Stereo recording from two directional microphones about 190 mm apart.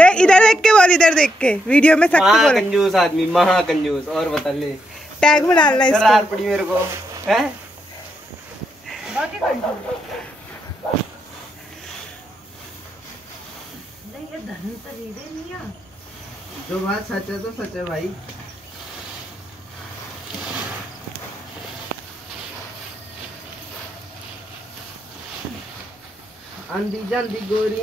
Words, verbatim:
इधर देख के बोल, इधर देख के वीडियो में सख्त बोल। कंजूस आदमी, महा कंजूस। और बता ले, टैग में डालना इसको। रात पड़ी मेरे को है बहुत ही कंजूस। नहीं ये धन तो दे दे नहीं है, जो बात सच है तो सच है भाई। आंधी जांदी गोरी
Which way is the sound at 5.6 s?
25° left (ahead or behind).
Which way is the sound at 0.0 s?
5° left (ahead or behind).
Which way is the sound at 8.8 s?
5° right (ahead or behind).